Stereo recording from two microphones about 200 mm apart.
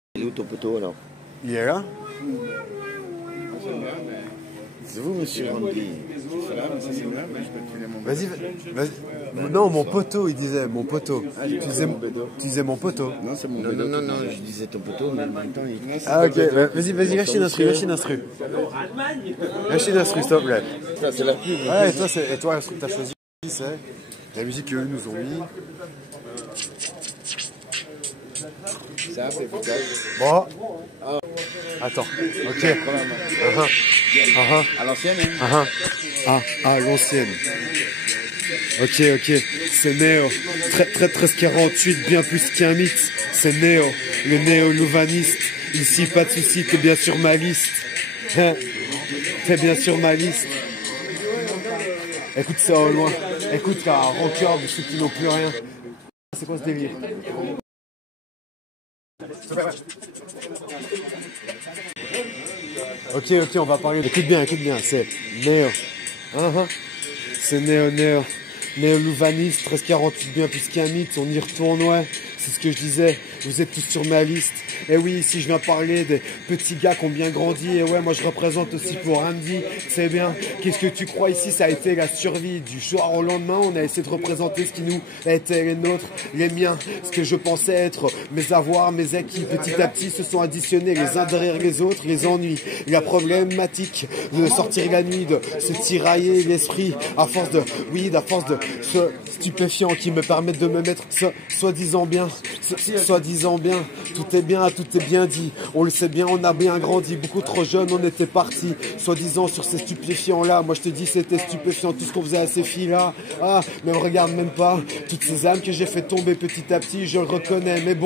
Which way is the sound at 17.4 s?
20° right (ahead or behind).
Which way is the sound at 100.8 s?
45° left (ahead or behind).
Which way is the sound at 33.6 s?
30° right (ahead or behind).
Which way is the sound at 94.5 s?
40° left (ahead or behind).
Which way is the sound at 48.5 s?
50° left (ahead or behind).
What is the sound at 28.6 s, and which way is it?
Speech, 35° right (ahead or behind).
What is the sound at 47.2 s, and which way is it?
Speech, 35° left (ahead or behind).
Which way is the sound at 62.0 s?
35° left (ahead or behind).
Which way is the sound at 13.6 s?
55° right (ahead or behind).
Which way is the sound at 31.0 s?
35° right (ahead or behind).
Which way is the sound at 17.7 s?
10° right (ahead or behind).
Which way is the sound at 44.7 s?
50° left (ahead or behind).